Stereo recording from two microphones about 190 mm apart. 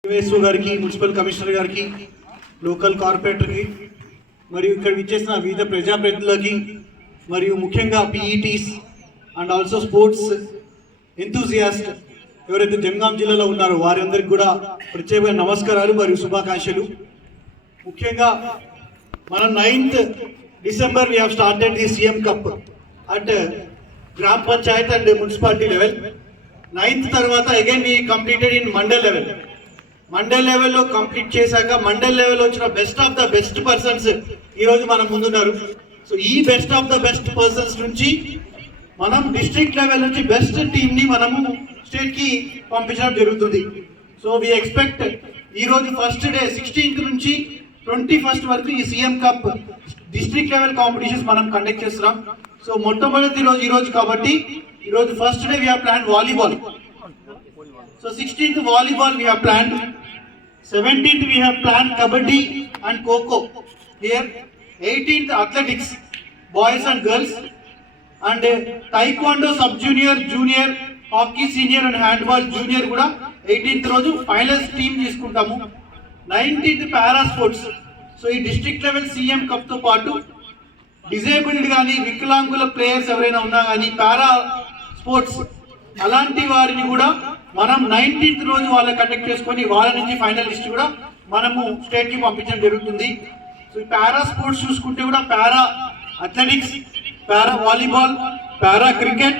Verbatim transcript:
ASO గారికి, municipal commissioner గారికి, local కార్పొరేటర్కి మరియు ఇక్కడ విచ్చేసిన వివిధ ప్రజాప్రతినిధులకి మరియు ముఖ్యంగా PETs and also sports enthusiast ఎవరైతే జనగాం జిల్లాలో ఉన్నారో వారందరికీ కూడా ప్రత్యేకమైన నమస్కారాలు మరియు శుభాకాంక్షలు. ముఖ్యంగా మనం ninth December we have started the CM cup at గ్రామ Panchayat and municipality level. Ninth తర్వాత again we completed in mandal level. Mandal లెవెల్లో కంప్లీట్ చేశాక మండల్ లెవెల్లో వచ్చిన best of the best persons ఈరోజు మనం ముందున్నారు. సో ఈ best of the best persons నుంచి మనం డిస్ట్రిక్ట్ లెవెల్ నుంచి బెస్ట్ టీమ్ని మనము స్టేట్కి పంపించడం జరుగుతుంది. సో వీ ఎక్స్పెక్ట్ ఈరోజు ఫస్ట్ డే సిక్స్టీన్త్ నుంచి ట్వంటీ ఫస్ట్ వరకు ఈ CM cup district level competitions మనం కండక్ట్ చేస్తున్నాం. సో మొట్టమొదటి రోజు ఈరోజు కాబట్టి ఈరోజు first day we have plan volleyball. So sixteenth volleyball we have plan. seventeenth we have planned kabaddi and kho-kho here. eighteenth athletics boys and girls and taekwondo sub junior, junior, hockey senior and handball junior kuda eighteenth roju finals team తీసుకుంటాము. nineteenth para sports. So ఈ district level CM cup తో పాటు disabled కానీ వికలాంగుల players ఎవరైనా ఉన్నా కానీ para sports అలాంటి వారిని కూడా మనం నైన్టీన్త్ రోజు వాళ్ళని కండక్ట్ చేసుకొని వాళ్ళ నుంచి ఫైనలిస్ట్ కూడా మనము స్టేట్కి పంపించడం జరుగుతుంది. సో ఈ పారా స్పోర్ట్స్ చూసుకుంటే కూడా పారా అథ్లెటిక్స్, పారా వాలీబాల్, పారా క్రికెట్,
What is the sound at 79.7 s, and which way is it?
A man's voice, 5° right (ahead or behind).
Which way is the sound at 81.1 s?
40° right (ahead or behind).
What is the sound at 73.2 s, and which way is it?
A man's voice, 40° right (ahead or behind).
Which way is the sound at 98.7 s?
45° right (ahead or behind).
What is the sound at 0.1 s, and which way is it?
A man's voice, 45° right (ahead or behind).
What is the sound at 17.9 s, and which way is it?
A man's voice, 40° right (ahead or behind).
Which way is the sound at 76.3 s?
40° right (ahead or behind).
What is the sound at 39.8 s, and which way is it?
A man's voice, 45° right (ahead or behind).